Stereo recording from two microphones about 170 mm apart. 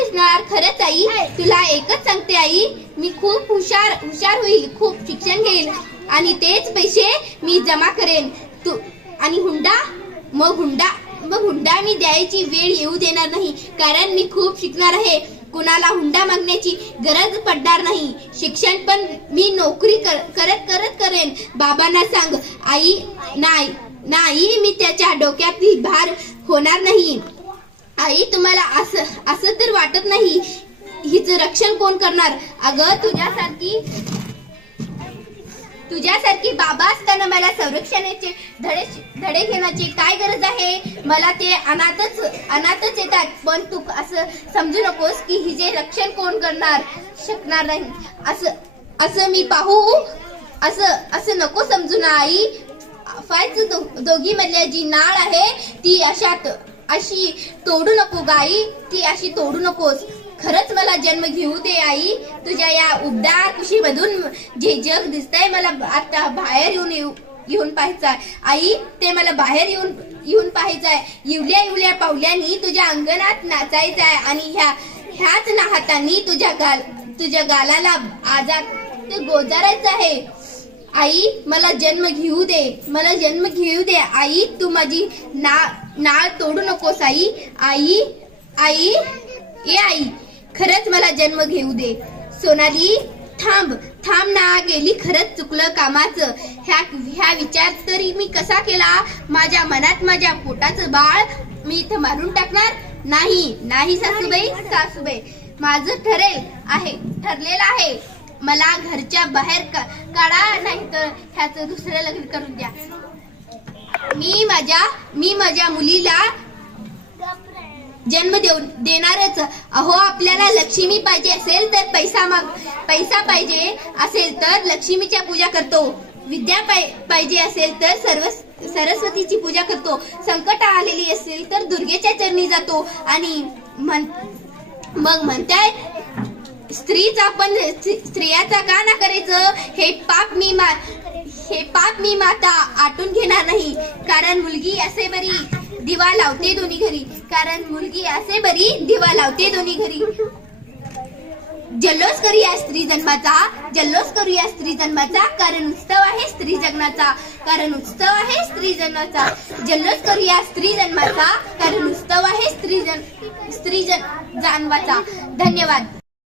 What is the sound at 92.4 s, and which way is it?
A woman's voice, 60° right (ahead or behind).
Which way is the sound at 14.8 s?
30° right (ahead or behind).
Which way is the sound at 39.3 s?
30° right (ahead or behind).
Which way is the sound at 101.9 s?
30° right (ahead or behind).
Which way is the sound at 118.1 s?
60° right (ahead or behind).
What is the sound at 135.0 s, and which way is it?
A woman's voice, 30° right (ahead or behind).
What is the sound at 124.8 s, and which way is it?
A woman's voice, 30° right (ahead or behind).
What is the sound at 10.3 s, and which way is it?
A woman's voice, 30° right (ahead or behind).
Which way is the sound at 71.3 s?
35° right (ahead or behind).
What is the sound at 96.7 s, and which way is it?
A child's voice, 60° right (ahead or behind).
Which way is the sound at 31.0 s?
30° right (ahead or behind).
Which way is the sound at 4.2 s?
30° right (ahead or behind).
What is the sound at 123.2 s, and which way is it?
A woman's voice, 60° right (ahead or behind).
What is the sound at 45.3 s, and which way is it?
A child's voice, 35° right (ahead or behind).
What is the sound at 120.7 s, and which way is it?
A woman's voice, 30° right (ahead or behind).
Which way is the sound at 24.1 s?
30° right (ahead or behind).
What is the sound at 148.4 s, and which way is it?
A woman's voice, 30° right (ahead or behind).